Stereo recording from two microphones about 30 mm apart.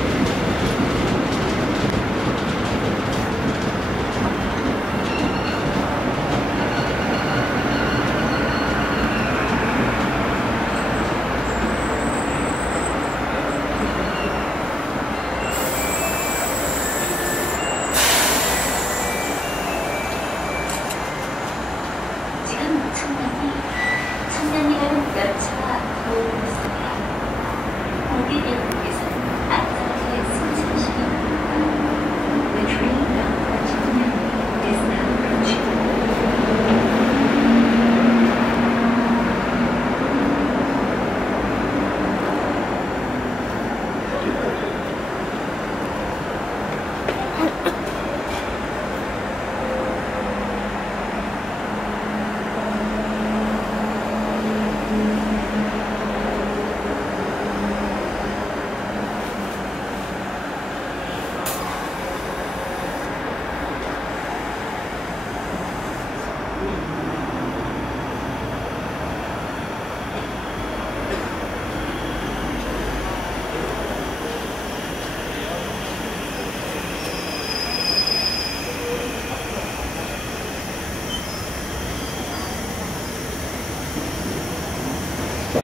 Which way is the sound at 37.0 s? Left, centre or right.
Centre.